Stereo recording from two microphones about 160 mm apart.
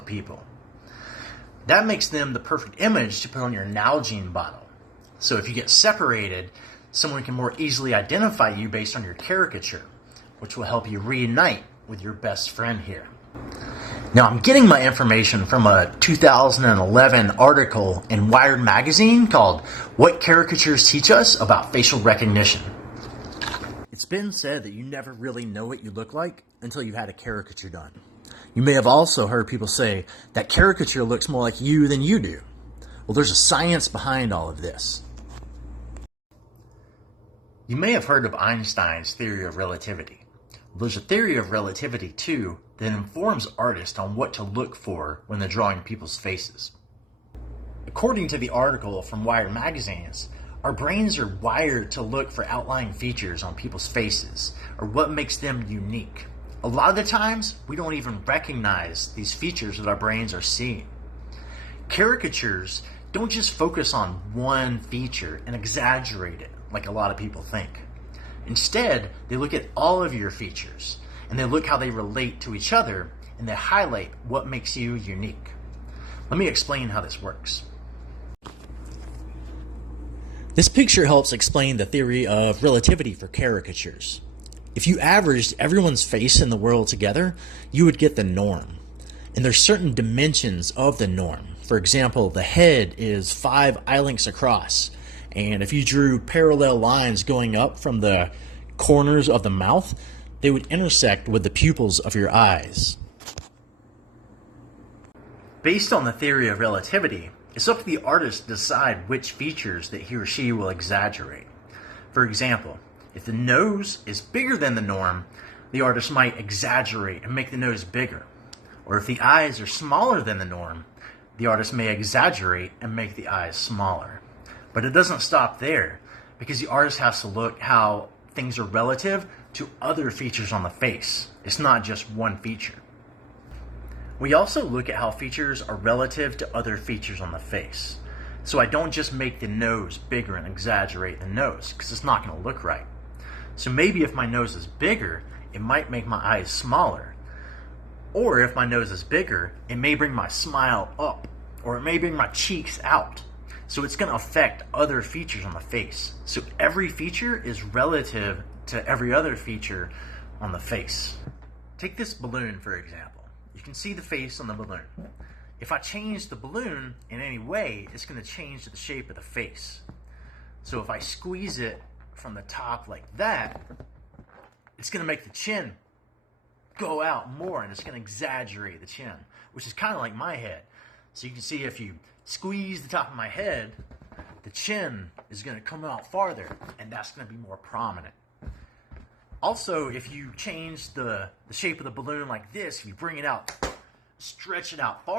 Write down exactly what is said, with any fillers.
people. That makes them the perfect image to put on your Nalgene bottle. So if you get separated, someone can more easily identify you based on your caricature, which will help you reunite with your best friend here. Now, I'm getting my information from a two thousand eleven article in Wired magazine called What Caricatures Teach Us About Facial Recognition. It's been said that you never really know what you look like until you've had a caricature done. You may have also heard people say that caricature looks more like you than you do. Well, there's a science behind all of this. You may have heard of Einstein's theory of relativity. Well, there's a theory of relativity, too, that informs artists on what to look for when they're drawing people's faces. According to the article from Wired magazines, our brains are wired to look for outlying features on people's faces, or what makes them unique. A lot of the times, we don't even recognize these features that our brains are seeing. Caricatures don't just focus on one feature and exaggerate it like a lot of people think. Instead, they look at all of your features, and they look how they relate to each other, and they highlight what makes you unique. Let me explain how this works. This picture helps explain the theory of relativity for caricatures. If you averaged everyone's face in the world together, you would get the norm. And there's certain dimensions of the norm. For example, the head is five eye lengths across. And if you drew parallel lines going up from the corners of the mouth, they would intersect with the pupils of your eyes. Based on the theory of relativity, it's up to the artist to decide which features that he or she will exaggerate. For example, if the nose is bigger than the norm, the artist might exaggerate and make the nose bigger. Or if the eyes are smaller than the norm, the artist may exaggerate and make the eyes smaller. But it doesn't stop there, because the artist has to look how things are relative to other features on the face. It's not just one feature. We also look at how features are relative to other features on the face. So I don't just make the nose bigger and exaggerate the nose, because it's not going to look right. So maybe if my nose is bigger, it might make my eyes smaller. Or if my nose is bigger, it may bring my smile up, or it may bring my cheeks out. So it's going to affect other features on the face. So every feature is relative to every other feature on the face. Take this balloon, for example. You can see the face on the balloon. If I change the balloon in any way, it's going to change the shape of the face. So if I squeeze it from the top like that, it's going to make the chin go out more, and it's going to exaggerate the chin, which is kind of like my head. So you can see if you squeeze the top of my head, the chin is going to come out farther, and that's going to be more prominent. Also, if you change the, the shape of the balloon like this, if you bring it out, stretch it out far,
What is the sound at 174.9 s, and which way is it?
Speech, 55° left (ahead or behind).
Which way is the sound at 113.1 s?
60° left (ahead or behind).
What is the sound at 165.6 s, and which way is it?
Speech, 60° left (ahead or behind).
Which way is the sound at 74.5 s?
60° left (ahead or behind).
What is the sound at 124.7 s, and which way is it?
Speech, 55° left (ahead or behind).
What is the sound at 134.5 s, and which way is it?
Speech, 55° left (ahead or behind).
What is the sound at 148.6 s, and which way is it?
Speech, 55° left (ahead or behind).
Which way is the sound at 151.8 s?
50° left (ahead or behind).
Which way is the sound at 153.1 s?
60° left (ahead or behind).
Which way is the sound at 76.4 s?
55° left (ahead or behind).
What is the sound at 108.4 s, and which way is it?
Speech, 60° left (ahead or behind).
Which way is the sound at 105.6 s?
60° left (ahead or behind).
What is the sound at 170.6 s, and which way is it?
Speech, 65° left (ahead or behind).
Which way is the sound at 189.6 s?
60° left (ahead or behind).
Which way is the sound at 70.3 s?
60° left (ahead or behind).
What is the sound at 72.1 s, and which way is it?
Speech, 60° left (ahead or behind).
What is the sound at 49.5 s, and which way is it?
Speech, 60° left (ahead or behind).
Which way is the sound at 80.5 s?
55° right (ahead or behind).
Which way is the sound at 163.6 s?
65° left (ahead or behind).